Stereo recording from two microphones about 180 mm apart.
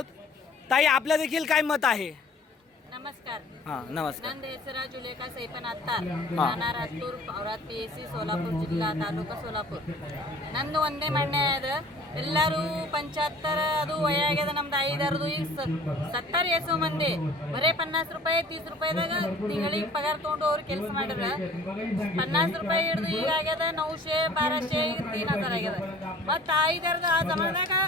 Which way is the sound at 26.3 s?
25° right (ahead or behind).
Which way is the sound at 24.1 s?
30° right (ahead or behind).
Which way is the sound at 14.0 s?
25° right (ahead or behind).